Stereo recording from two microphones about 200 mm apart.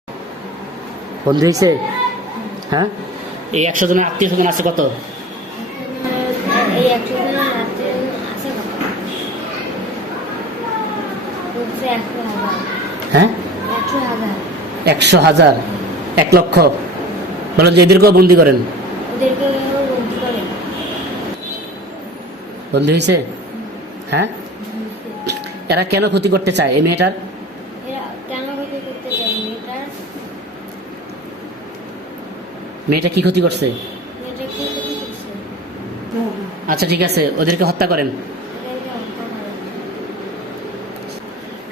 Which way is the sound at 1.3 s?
20° right (ahead or behind).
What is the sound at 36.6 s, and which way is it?
A woman's voice, 50° right (ahead or behind).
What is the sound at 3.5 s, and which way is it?
Speech, 40° right (ahead or behind).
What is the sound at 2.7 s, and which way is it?
Speech, 20° right (ahead or behind).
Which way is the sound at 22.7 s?
60° right (ahead or behind).